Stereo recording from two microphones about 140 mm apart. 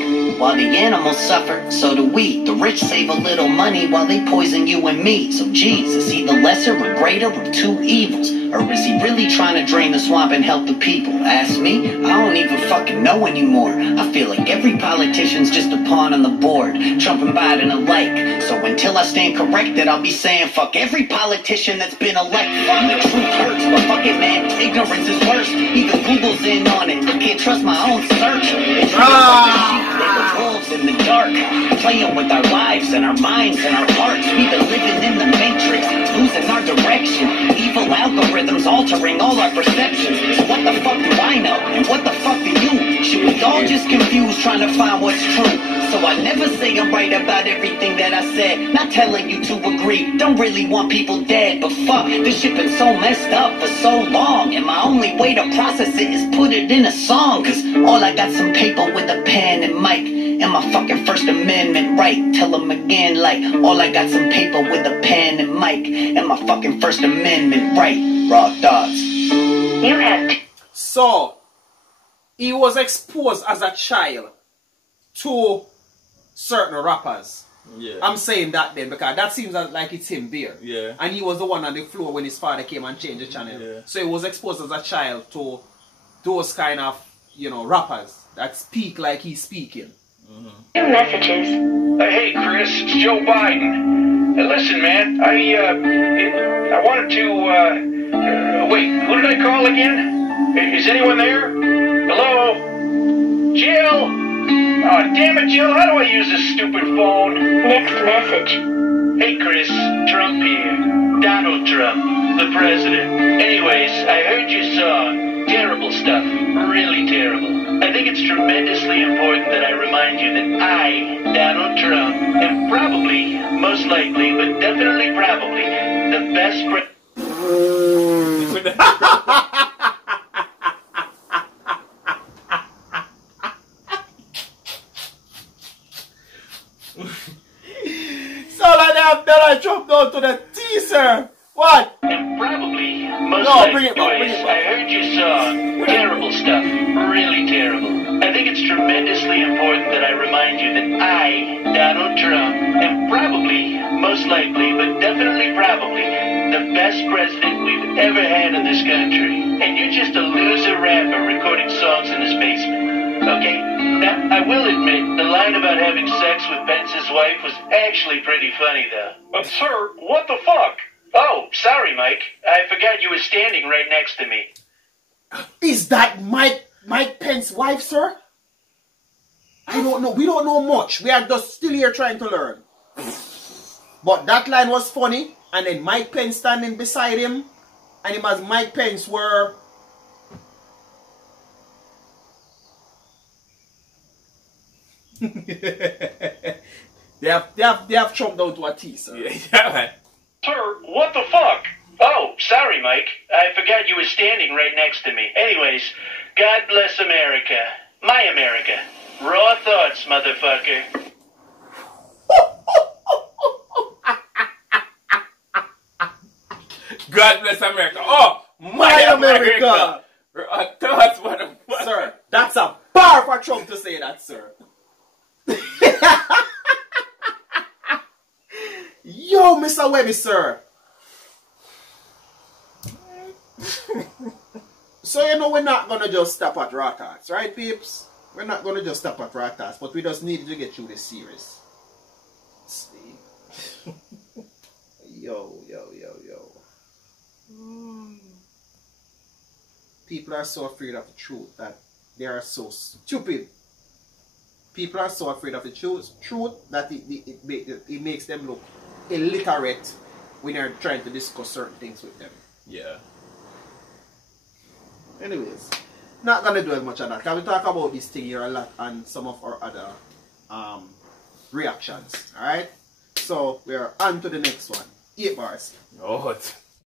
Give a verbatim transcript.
While the animals suffer, so do we. The rich save a little money while they poison you and me. So geez, is he the lesser or greater of two evils? Or is he really trying to drain the swamp and help the people? Ask me, I don't even fucking know anymore. I feel like every politician's just a pawn on the board, Trump and Biden alike. So until I stand corrected, I'll be saying fuck every politician that's been elected. Fuck, the truth hurts, but fuck it, man, ignorance is worse. Even Google's in on it, I can't trust my own search. It's wolves in the dark, playing with our lives and our minds and our hearts. We've been living in the matrix, losing our direction. Evil algorithms altering all our perceptions. So what the fuck do I know? And what the fuck do you? Should we all just confused trying to find what's true? So I never say I'm right about everything that I said. Not telling you to agree, don't really want people dead. But fuck, this shit been so messed up for so long, and my only way to process it is put it in a song. Cause all I got some paper with a pen and mic, and my fucking First Amendment right. Tell them again like, all I got some paper with a pen and mic, and my fucking First Amendment right. Raw thoughts. You had. So, he was exposed as a child to certain rappers. Yeah. I'm saying that then because that seems like it's him there. Yeah. And he was the one on the floor when his father came and changed the channel. Yeah. So he was exposed as a child to those kind of, you know, rappers that speak like he's speaking. Mm-hmm. Two messages. Uh, hey Chris, it's Joe Biden. Uh, listen, man, I uh, it, I wanted to. Uh, uh, wait, who did I call again? Is anyone there? Hello, Jill. Oh, damn it, Jill, how do I use this stupid phone? Next message. Hey, Chris, Trump here. Donald Trump, the president. Anyways, I heard your song. Terrible stuff. Really terrible. I think it's tremendously important that I remind you that I, Donald Trump, am probably, most likely, but definitely probably, the best president. Donald Trump down to the teaser. What? And probably most no, bring it back, bring it back. I heard your song. Terrible stuff. Really terrible. I think it's tremendously important that I remind you that I, Donald Trump, am probably, most likely, but definitely probably, the best president we've ever had in this country. And you're just a loser rapper recording songs in his basement. Okay? Now, I will admit, the line about having sex with Pence's wife was actually pretty funny, though. But, sir, what the fuck? Oh, sorry, Mike. I forgot you were standing right next to me. Is that Mike Mike Pence's wife, sir? I don't know. We don't know much. We are just still here trying to learn. But that line was funny. And then Mike Pence standing beside him. And him as Mike Pence were... they have they have they have Trump down to a T, sir. Yeah, yeah, man. Sir, what the fuck? Oh, sorry, Mike. I forgot you were standing right next to me. Anyways, God bless America. My America. Raw thoughts, motherfucker. God bless America. Oh, my, my America. America. Raw thoughts, motherfucker. Sir, that's a bar for Trump to say that, sir. Yo, Mister Webby, sir. So, you know, we're not going to just stop at Raw Thoughts, right, peeps? We're not going to just stop at Raw Thoughts, but we just need to get through this series. See? Yo, yo, yo, yo. Mm. People are so afraid of the truth that they are so stupid. People are so afraid of the truth, truth that it, it, it, it makes them look illiterate when you're trying to discuss certain things with them. Yeah. Anyways, not going to do as much of that. Because we talk about this thing here a lot on some of our other um, reactions. Alright? So, we are on to the next one. Eight bars. Oh,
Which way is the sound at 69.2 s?
5° left (ahead or behind).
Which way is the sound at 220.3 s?
15° left (ahead or behind).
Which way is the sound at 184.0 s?
15° right (ahead or behind).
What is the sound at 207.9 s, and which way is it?
Speech, 5° left (ahead or behind).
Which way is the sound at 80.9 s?
10° right (ahead or behind).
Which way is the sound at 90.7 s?
5° left (ahead or behind).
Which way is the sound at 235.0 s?
15° right (ahead or behind).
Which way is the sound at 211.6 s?
20° right (ahead or behind).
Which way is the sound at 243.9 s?
5° left (ahead or behind).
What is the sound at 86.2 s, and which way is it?
Speech, 10° right (ahead or behind).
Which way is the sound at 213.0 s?
5° right (ahead or behind).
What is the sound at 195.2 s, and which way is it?
Chuckle, 10° right (ahead or behind).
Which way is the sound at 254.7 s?
10° right (ahead or behind).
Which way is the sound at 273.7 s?
10° right (ahead or behind).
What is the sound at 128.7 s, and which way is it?
Snicker, 15° right (ahead or behind).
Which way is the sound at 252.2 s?
10° right (ahead or behind).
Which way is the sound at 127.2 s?
20° right (ahead or behind).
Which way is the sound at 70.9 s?
15° right (ahead or behind).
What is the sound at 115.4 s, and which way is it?
Speech, 5° left (ahead or behind).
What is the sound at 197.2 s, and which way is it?
Speech, 15° right (ahead or behind).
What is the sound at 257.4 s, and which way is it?
Speech, 15° right (ahead or behind).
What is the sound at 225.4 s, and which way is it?
Cough, 5° right (ahead or behind).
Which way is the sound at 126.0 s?
5° left (ahead or behind).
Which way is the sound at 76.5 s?
10° right (ahead or behind).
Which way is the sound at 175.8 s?
10° right (ahead or behind).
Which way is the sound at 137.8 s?
10° right (ahead or behind).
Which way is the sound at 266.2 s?
10° right (ahead or behind).